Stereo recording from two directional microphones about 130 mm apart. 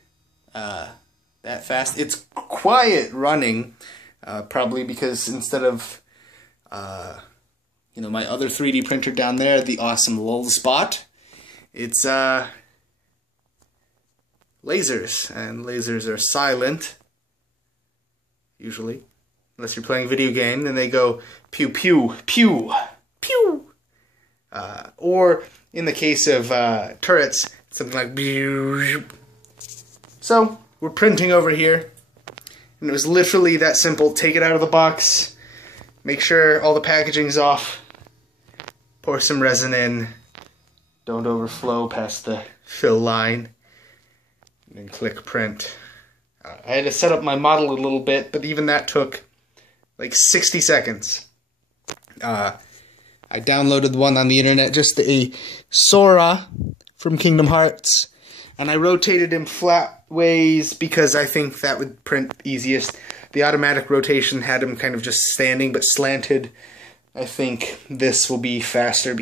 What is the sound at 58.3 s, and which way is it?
A man's voice, 50° left (ahead or behind).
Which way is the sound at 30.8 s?
30° left (ahead or behind).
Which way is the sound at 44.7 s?
15° left (ahead or behind).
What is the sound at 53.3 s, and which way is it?
Speech, 65° left (ahead or behind).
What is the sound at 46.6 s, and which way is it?
Speech, 10° left (ahead or behind).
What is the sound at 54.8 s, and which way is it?
Speech, 40° left (ahead or behind).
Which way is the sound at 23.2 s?
15° left (ahead or behind).